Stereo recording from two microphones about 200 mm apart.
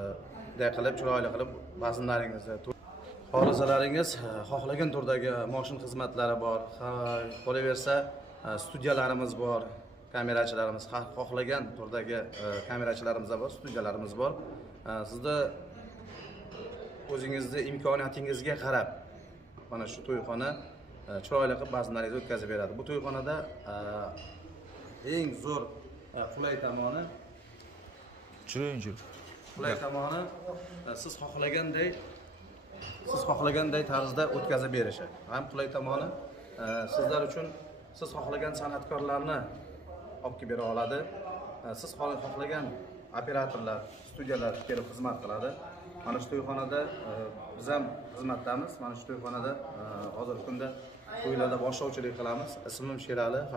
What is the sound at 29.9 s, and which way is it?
A man's voice, 20° left (ahead or behind).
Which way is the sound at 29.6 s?
5° left (ahead or behind).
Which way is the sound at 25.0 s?
15° right (ahead or behind).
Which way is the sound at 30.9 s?
40° left (ahead or behind).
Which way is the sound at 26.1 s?
55° right (ahead or behind).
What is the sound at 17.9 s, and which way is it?
A man's voice, centre (ahead or behind).